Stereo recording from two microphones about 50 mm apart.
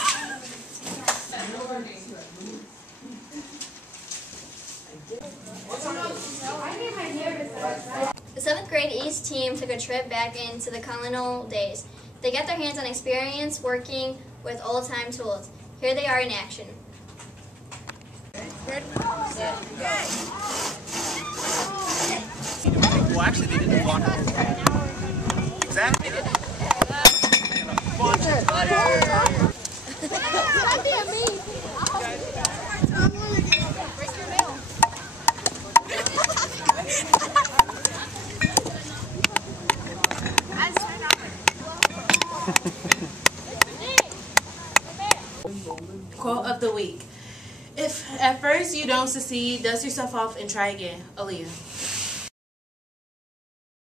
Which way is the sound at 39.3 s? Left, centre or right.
Left.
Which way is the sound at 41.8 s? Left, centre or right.
Centre.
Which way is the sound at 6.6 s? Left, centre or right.
Right.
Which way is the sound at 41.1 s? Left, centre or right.
Centre.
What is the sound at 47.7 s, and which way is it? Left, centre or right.
A woman's voice, centre.